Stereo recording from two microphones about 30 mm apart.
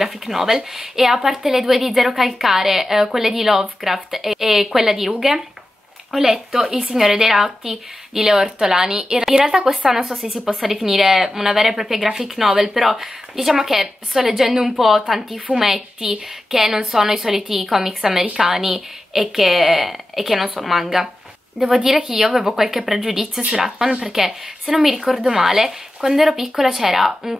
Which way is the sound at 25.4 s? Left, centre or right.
Centre.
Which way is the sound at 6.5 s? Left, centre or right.
Right.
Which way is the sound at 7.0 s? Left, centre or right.
Right.